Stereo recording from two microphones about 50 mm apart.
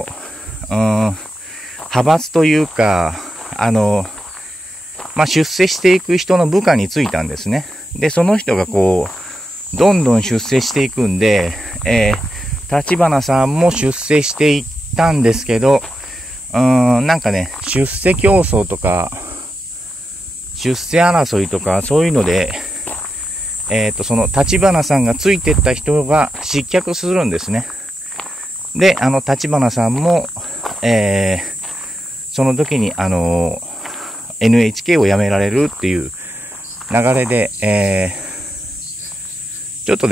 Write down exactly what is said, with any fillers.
うん、派閥というか、あの、まあ、出世していく人の部下についたんですね。で、その人がこう、どんどん出世していくんで、えー、立花さんも出世していったんですけど、うーん、なんかね、出世競争とか、出世争いとか、そういうので、えっと、その立花さんがついてった人が失脚するんですね。で、あの立花さんも、えー、その時にあの、エヌエイチケー を辞められるっていう流れで、えー、ちょっと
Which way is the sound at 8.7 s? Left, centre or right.
Left.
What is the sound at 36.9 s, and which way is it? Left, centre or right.
Speech, right.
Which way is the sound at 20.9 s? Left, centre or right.
Centre.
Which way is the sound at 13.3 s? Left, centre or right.
Centre.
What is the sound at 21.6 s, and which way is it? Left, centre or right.
Speech, left.